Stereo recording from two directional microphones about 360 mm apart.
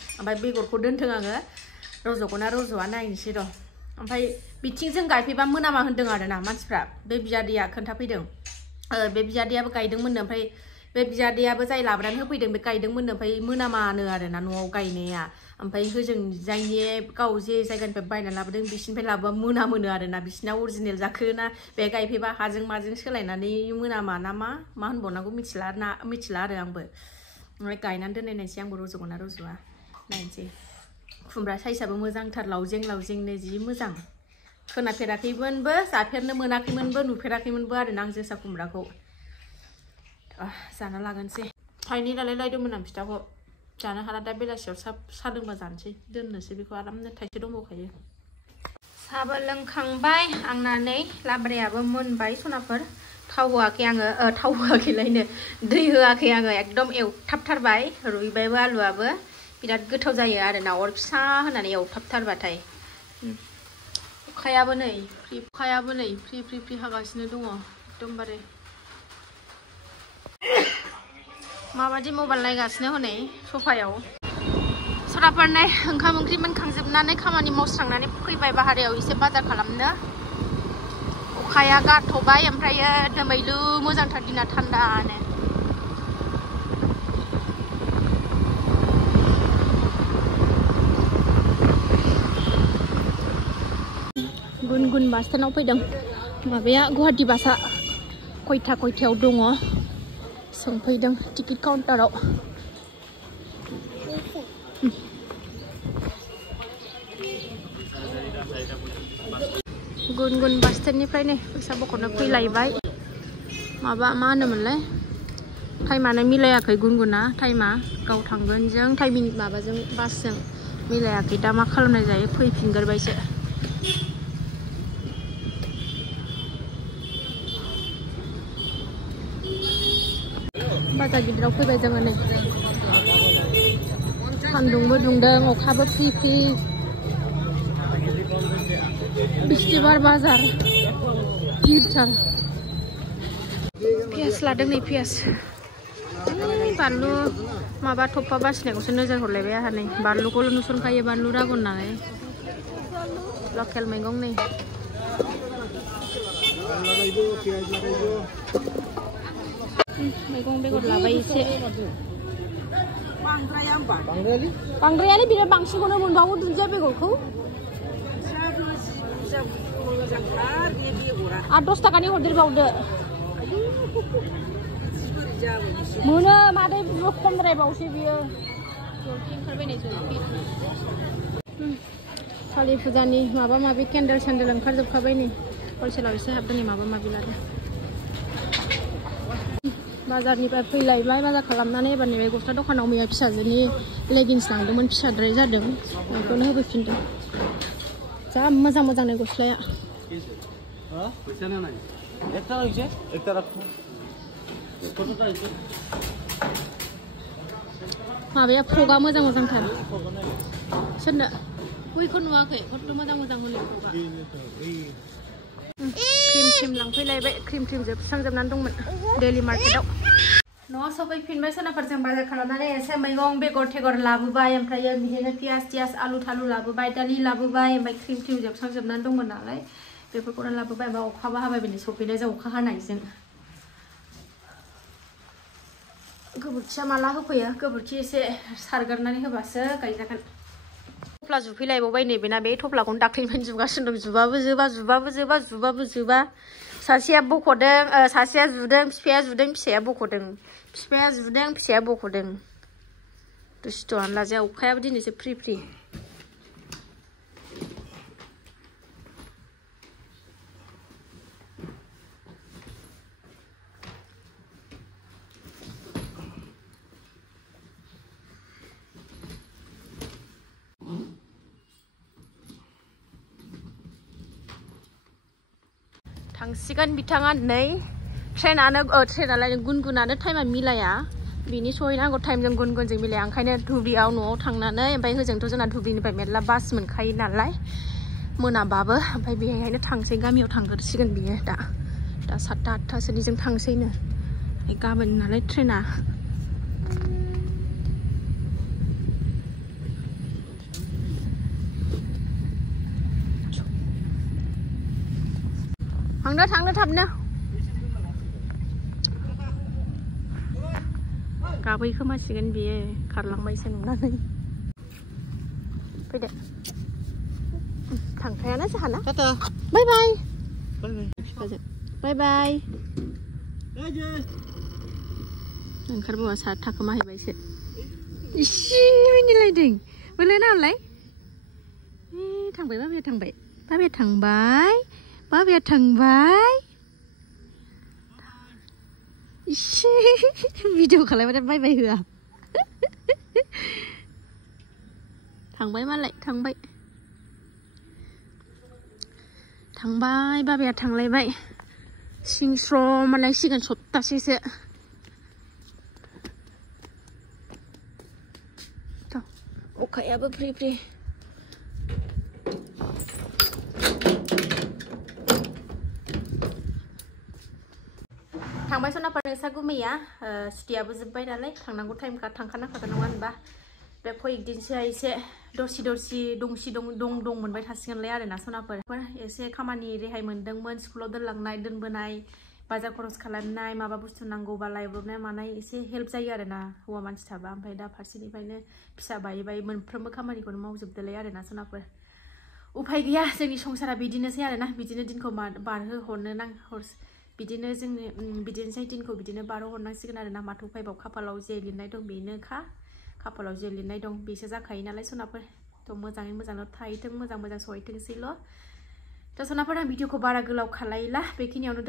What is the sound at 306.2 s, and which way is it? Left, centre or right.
Speech, centre.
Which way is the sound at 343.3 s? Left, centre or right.
Right.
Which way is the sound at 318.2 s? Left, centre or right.
Centre.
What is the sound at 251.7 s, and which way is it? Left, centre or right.
A woman's voice, centre.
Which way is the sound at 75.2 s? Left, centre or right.
Centre.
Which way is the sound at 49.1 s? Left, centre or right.
Centre.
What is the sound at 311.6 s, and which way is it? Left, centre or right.
A woman's voice, centre.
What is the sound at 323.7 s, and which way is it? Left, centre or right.
Vehicle, centre.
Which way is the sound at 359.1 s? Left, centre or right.
Centre.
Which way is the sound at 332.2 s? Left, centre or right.
Centre.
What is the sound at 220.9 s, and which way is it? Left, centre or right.
A woman's voice, centre.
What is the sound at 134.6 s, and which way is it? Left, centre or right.
Speech, centre.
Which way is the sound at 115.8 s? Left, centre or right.
Centre.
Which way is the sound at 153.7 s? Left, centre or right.
Centre.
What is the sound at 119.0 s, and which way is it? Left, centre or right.
A woman's voice, centre.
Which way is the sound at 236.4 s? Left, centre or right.
Centre.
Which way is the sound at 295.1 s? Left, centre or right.
Centre.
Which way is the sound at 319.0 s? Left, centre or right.
Centre.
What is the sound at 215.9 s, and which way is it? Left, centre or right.
A child's voice, centre.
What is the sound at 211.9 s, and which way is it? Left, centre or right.
Speech, right.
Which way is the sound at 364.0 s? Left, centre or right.
Right.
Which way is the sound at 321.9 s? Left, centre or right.
Right.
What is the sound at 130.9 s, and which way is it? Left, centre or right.
Speech, centre.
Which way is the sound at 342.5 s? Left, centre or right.
Right.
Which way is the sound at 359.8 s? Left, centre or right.
Right.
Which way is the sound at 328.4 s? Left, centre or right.
Right.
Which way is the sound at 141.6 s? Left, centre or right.
Centre.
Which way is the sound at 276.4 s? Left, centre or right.
Centre.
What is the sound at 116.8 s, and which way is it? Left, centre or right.
Speech, left.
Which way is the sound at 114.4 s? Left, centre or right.
Centre.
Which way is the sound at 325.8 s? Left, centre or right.
Centre.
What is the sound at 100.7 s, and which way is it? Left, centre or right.
Speech, centre.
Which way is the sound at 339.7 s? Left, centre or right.
Right.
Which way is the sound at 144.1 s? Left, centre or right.
Centre.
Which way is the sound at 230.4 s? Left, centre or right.
Centre.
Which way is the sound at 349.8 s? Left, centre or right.
Centre.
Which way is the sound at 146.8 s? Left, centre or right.
Centre.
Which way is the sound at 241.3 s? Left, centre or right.
Centre.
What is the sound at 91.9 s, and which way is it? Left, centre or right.
Vehicle, right.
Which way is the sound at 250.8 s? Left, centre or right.
Centre.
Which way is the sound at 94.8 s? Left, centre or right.
Centre.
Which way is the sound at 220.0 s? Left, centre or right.
Centre.